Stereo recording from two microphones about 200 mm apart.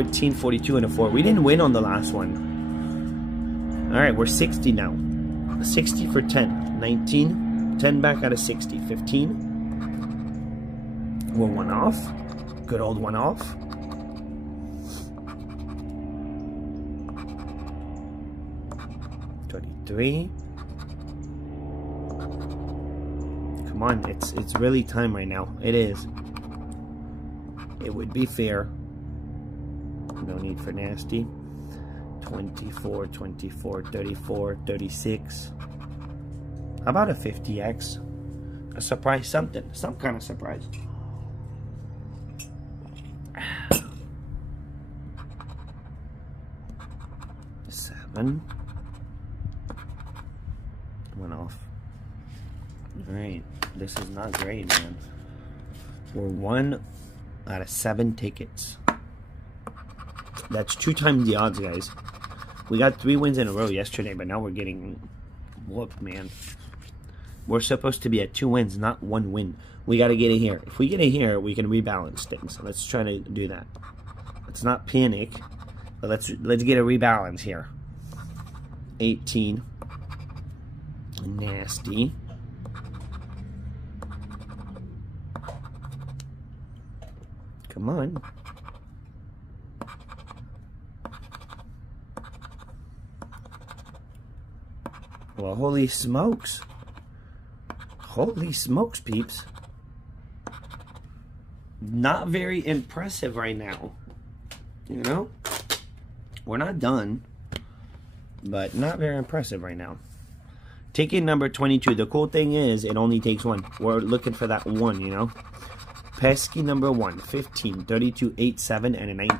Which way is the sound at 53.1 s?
5° right (ahead or behind).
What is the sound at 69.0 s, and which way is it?
Speech, 15° right (ahead or behind).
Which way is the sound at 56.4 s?
10° left (ahead or behind).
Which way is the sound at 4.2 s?
15° right (ahead or behind).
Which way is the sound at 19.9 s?
15° right (ahead or behind).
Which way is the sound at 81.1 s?
20° right (ahead or behind).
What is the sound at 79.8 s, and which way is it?
Scratch, centre (ahead or behind).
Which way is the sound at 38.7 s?
5° right (ahead or behind).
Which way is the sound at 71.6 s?
20° right (ahead or behind).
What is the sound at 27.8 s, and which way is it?
Speech, 15° right (ahead or behind).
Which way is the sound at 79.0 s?
20° right (ahead or behind).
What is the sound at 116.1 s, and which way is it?
Speech, 15° right (ahead or behind).